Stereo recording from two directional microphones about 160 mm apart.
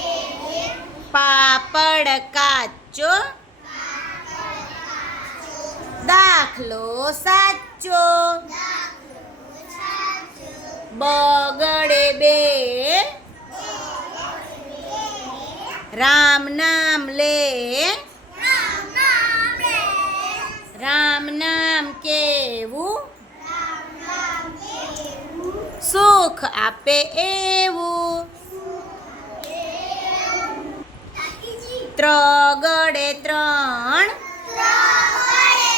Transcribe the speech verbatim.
પાપડ કાચો, દાખલો સાચો. બગડે બે, રામ નામ લે, રામ નામ કેવું, સુખ આપે એવું. ત્રગડે ત્રણ,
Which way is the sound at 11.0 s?
10° right (ahead or behind).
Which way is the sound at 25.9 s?
Centre (ahead or behind).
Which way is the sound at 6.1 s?
20° right (ahead or behind).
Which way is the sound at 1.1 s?
10° left (ahead or behind).